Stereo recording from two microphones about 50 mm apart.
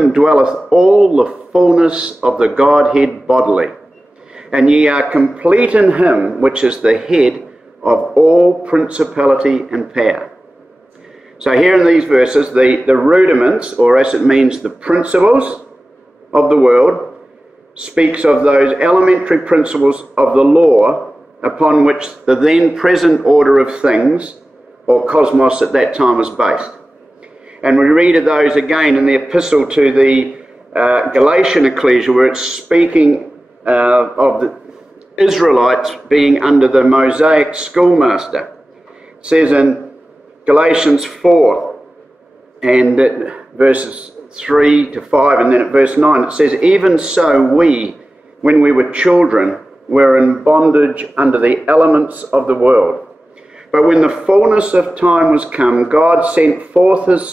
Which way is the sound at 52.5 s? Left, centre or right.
Centre.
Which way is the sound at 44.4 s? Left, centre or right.
Centre.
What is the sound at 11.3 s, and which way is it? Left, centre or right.
Speech, centre.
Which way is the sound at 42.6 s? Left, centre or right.
Centre.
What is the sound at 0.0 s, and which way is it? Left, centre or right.
A man's voice, centre.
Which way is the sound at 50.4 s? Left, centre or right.
Right.